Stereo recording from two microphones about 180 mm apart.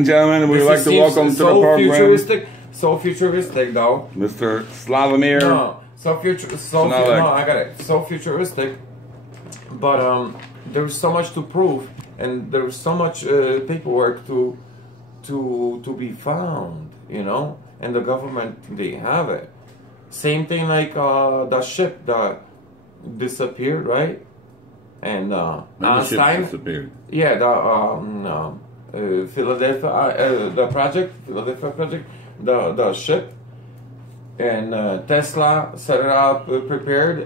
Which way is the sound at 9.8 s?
40° left (ahead or behind).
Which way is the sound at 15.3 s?
35° left (ahead or behind).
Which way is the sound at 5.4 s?
50° left (ahead or behind).